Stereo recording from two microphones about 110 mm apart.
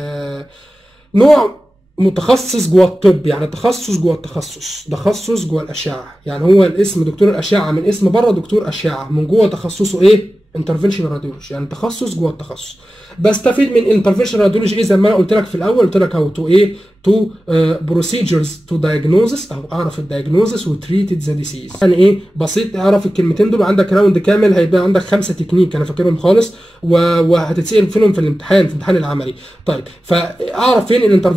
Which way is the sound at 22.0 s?
5° left (ahead or behind).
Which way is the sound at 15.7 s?
Centre (ahead or behind).